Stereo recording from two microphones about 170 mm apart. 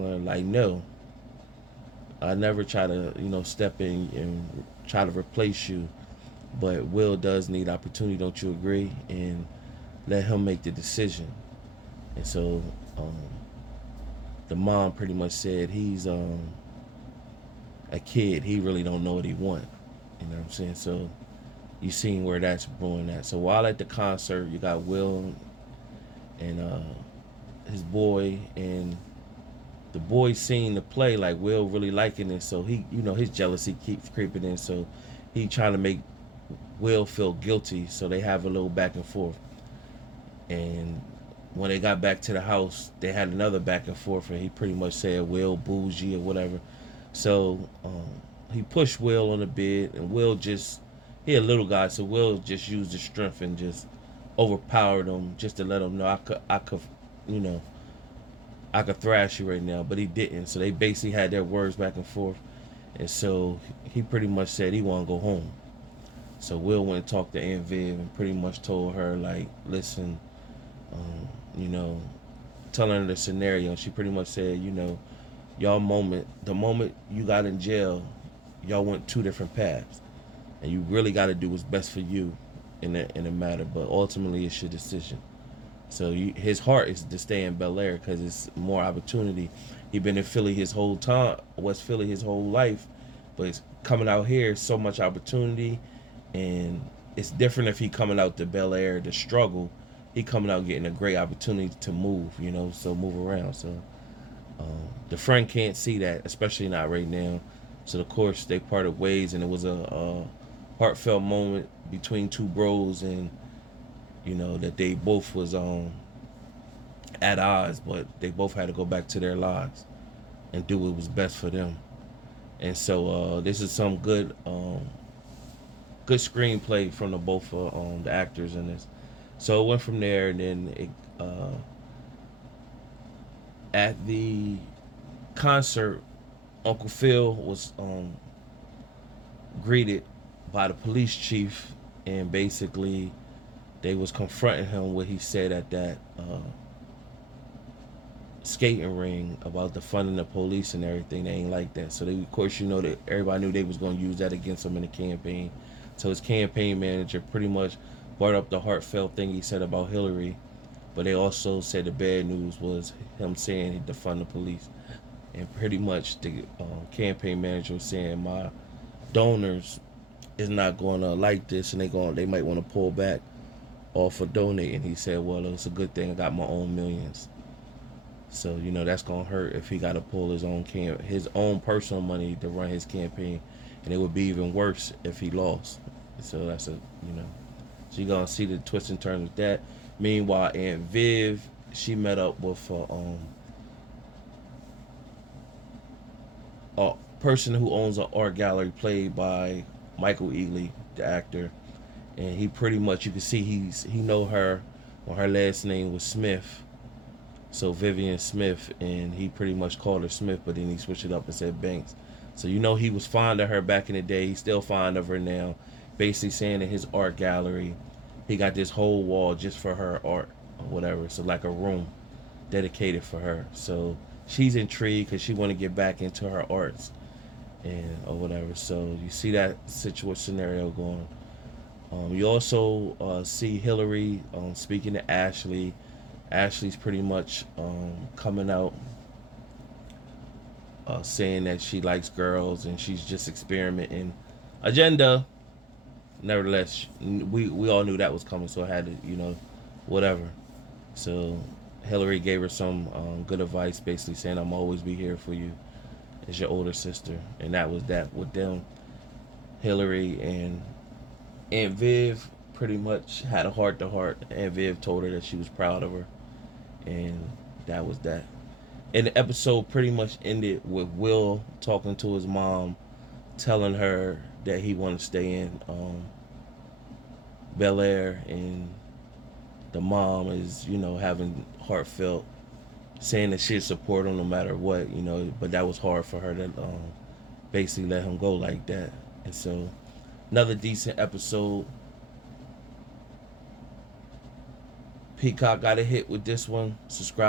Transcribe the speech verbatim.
Like, no, I never try to, you know, step in and try to replace you, but Will does need opportunity, don't you agree? And let him make the decision. And so um, the mom pretty much said he's um, a kid, he really don't know what he want. You know what I'm saying? So you seen where that's brewing at. So while at the concert, you got Will and uh, his boy, and the boy seen the play, like Will really liking it, so he, you know, his jealousy keeps creeping in, so he trying to make Will feel guilty, so they have a little back and forth. And when they got back to the house, they had another back and forth, and he pretty much said Will bougie or whatever. So um, he pushed Will on the bed, and Will just, he a little guy, so Will just used his strength and just overpowered him just to let him know I could, I could, you know, I could thrash you right now, but he didn't. So they basically had their words back and forth. And so he pretty much said he want to go home. So Will went and talked to Aunt Viv and pretty much told her, like, listen, um, you know, telling her the scenario. She pretty much said, you know, y'all moment, the moment you got in jail, y'all went two different paths. And you really got to do what's best for you in a, in a matter. But ultimately, it's your decision. So you, his heart is to stay in Bel Air because it's more opportunity. He been in Philly his whole time, West Philly his whole life, but it's coming out here, so much opportunity, and it's different if he coming out to Bel Air to struggle. He coming out getting a great opportunity to move, you know, so move around. So um, the friend can't see that, especially not right now. So of course they parted ways, and it was a, a heartfelt moment between two bros, and you know, that they both was um, at odds, but they both had to go back to their lives and do what was best for them. And so uh, this is some good um, good screenplay from the both uh, um, the actors in this. So it went from there, and then it, uh, at the concert, Uncle Phil was um, greeted by the police chief, and basically they was confronting him what he said at that uh, skating ring about defunding the police and everything. They ain't like that. So they, of course, you know that everybody knew they was going to use that against him in the campaign. So his campaign manager pretty much brought up the heartfelt thing he said about Hillary, but they also said the bad news was him saying he'd defund the police. And pretty much the uh, campaign manager was saying my donors is not going to like this, and they going they might want to pull back off for donating. He said, well, it's a good thing I got my own millions. So, you know, that's going to hurt if he got to pull his own camp, his own personal money to run his campaign. And it would be even worse if he lost. So that's a, you know, so you're going to see the twists and turns with that. Meanwhile, Aunt Viv, she met up with uh, um, a person who owns an art gallery played by Michael Ealy, the actor. And he pretty much, you can see he's he know her when her last name was Smith, so Vivian Smith, and he pretty much called her Smith, but then he switched it up and said Banks. So you know he was fond of her back in the day. He's still fond of her now. Basically saying in his art gallery, he got this whole wall just for her art or whatever. So like a room dedicated for her. So she's intrigued because she want to get back into her arts and or whatever. So you see that situation scenario going. Um, you also uh, see Hillary um, speaking to Ashley. Ashley's pretty much um, coming out uh, saying that she likes girls and she's just experimenting. Agenda. Nevertheless, we, we all knew that was coming, so I had to, you know, whatever. So Hillary gave her some um, good advice, basically saying, I'm always be here for you as your older sister. And that was that with them. Hillary and Aunt Viv pretty much had a heart-to-heart. Aunt Viv told her that she was proud of her, and that was that. And the episode pretty much ended with Will talking to his mom, telling her that he wanted to stay in um, Bel Air, and the mom is, you know, having heartfelt, saying that she'd support him no matter what, you know, but that was hard for her to um, basically let him go like that. And so another decent episode. Peacock got a hit with this one. Subscribe.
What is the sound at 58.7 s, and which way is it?
Speech, 55° right (ahead or behind).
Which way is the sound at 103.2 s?
55° right (ahead or behind).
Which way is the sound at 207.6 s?
55° right (ahead or behind).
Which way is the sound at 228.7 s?
55° right (ahead or behind).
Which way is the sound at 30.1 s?
55° right (ahead or behind).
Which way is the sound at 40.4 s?
55° right (ahead or behind).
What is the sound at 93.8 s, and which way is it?
Speech, 55° right (ahead or behind).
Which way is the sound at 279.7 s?
55° right (ahead or behind).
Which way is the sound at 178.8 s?
55° right (ahead or behind).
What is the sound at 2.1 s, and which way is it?
Speech, 55° right (ahead or behind).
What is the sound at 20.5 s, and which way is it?
Speech, 55° right (ahead or behind).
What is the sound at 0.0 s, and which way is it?
Speech, 55° right (ahead or behind).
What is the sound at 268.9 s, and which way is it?
Speech, 55° right (ahead or behind).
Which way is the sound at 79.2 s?
55° right (ahead or behind).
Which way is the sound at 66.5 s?
55° right (ahead or behind).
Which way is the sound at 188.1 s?
55° right (ahead or behind).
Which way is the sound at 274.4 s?
55° right (ahead or behind).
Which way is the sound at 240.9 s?
55° right (ahead or behind).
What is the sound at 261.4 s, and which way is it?
Speech, 55° right (ahead or behind).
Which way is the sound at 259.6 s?
50° right (ahead or behind).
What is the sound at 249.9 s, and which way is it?
Speech, 60° right (ahead or behind).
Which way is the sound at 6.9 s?
55° right (ahead or behind).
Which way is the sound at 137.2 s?
55° right (ahead or behind).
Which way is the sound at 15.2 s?
55° right (ahead or behind).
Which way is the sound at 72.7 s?
55° right (ahead or behind).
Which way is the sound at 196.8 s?
55° right (ahead or behind).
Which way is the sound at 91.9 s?
55° right (ahead or behind).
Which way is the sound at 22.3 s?
55° right (ahead or behind).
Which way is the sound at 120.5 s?
55° right (ahead or behind).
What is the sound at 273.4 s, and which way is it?
Speech, 55° right (ahead or behind).